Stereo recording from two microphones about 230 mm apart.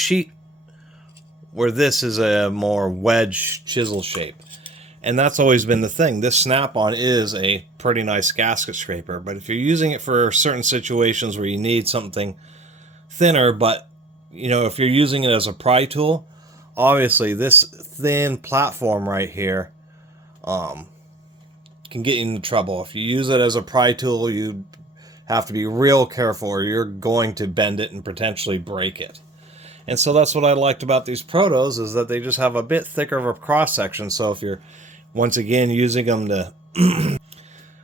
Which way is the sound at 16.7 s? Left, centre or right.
Centre.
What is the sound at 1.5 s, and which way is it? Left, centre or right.
Speech, centre.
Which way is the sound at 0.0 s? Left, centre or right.
Centre.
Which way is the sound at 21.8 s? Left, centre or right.
Right.